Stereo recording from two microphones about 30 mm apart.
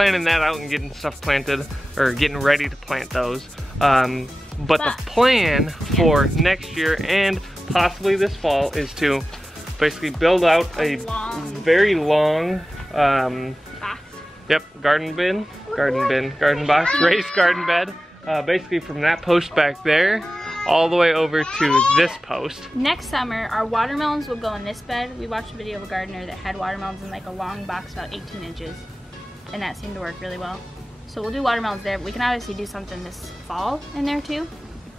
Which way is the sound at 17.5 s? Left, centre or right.
Centre.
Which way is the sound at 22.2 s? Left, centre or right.
Centre.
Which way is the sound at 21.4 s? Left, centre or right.
Left.